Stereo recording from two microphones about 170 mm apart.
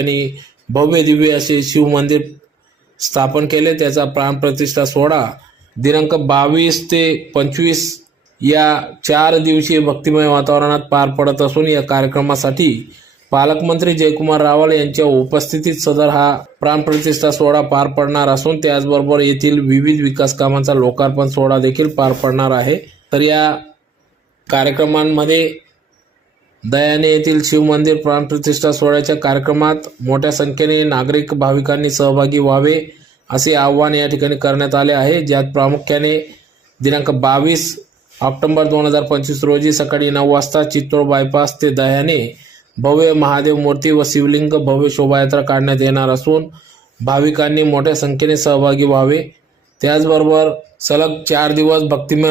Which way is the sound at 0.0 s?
20° right (ahead or behind).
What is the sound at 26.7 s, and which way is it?
Speech, 25° right (ahead or behind).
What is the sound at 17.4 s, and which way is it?
Speech, 25° right (ahead or behind).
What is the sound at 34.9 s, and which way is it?
A man's voice, 25° right (ahead or behind).